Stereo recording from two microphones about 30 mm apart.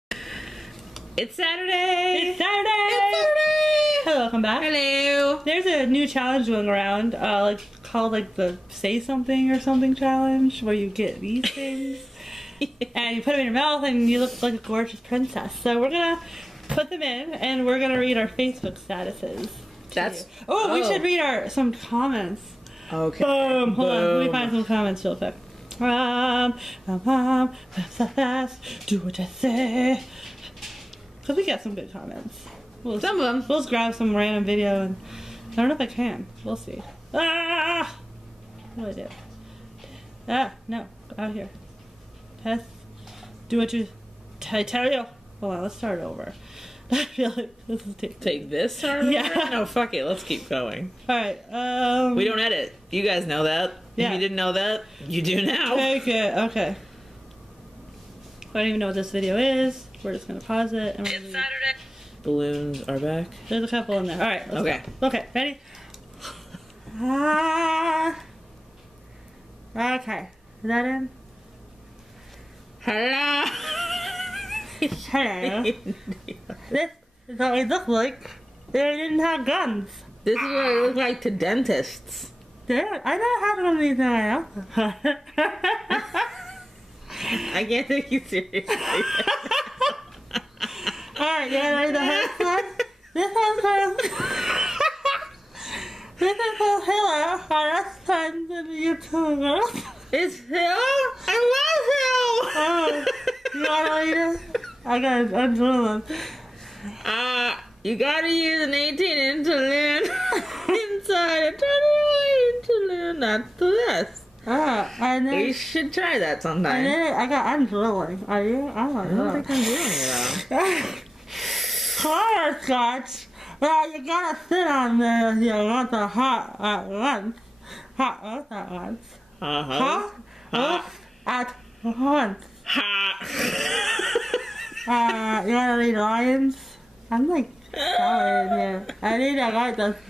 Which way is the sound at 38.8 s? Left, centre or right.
Centre.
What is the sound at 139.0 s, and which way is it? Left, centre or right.
A woman's voice, centre.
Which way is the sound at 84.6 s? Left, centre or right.
Centre.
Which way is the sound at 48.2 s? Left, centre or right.
Centre.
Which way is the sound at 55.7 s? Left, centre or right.
Centre.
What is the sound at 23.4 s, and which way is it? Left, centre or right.
Speech, centre.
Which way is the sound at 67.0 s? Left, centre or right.
Centre.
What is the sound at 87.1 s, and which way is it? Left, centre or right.
Speech, centre.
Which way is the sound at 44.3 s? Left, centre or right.
Centre.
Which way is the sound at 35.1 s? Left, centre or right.
Centre.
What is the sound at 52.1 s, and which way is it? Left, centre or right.
Speech, centre.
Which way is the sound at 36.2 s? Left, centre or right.
Centre.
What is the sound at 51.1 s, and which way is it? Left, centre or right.
Speech, centre.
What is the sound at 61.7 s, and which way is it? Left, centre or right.
Speech, centre.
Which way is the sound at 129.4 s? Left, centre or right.
Centre.